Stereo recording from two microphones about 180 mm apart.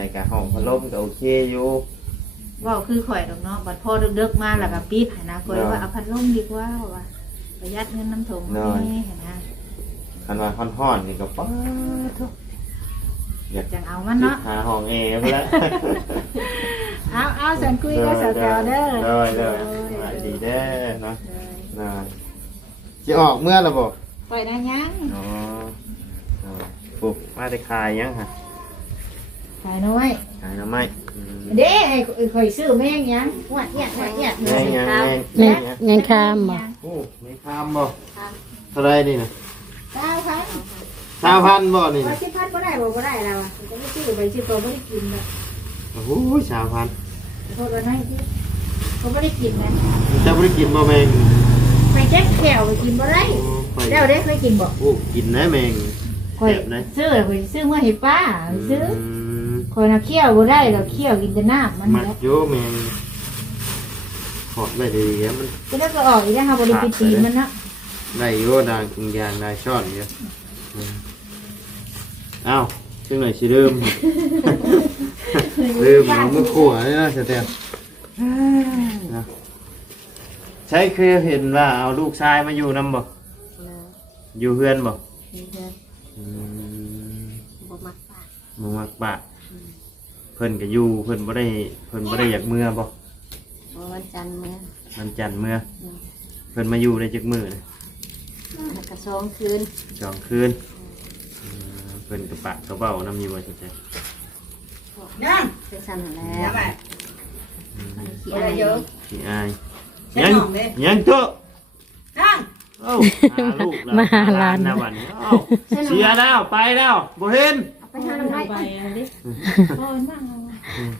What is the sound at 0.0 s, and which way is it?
Speech, 20° left (ahead or behind).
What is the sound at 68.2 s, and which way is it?
Speech, centre (ahead or behind).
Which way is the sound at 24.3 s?
30° left (ahead or behind).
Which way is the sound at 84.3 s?
Centre (ahead or behind).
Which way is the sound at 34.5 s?
20° left (ahead or behind).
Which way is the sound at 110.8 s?
15° right (ahead or behind).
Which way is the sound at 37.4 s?
5° right (ahead or behind).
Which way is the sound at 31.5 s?
35° right (ahead or behind).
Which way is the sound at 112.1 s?
65° left (ahead or behind).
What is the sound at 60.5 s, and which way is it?
Speech, 30° right (ahead or behind).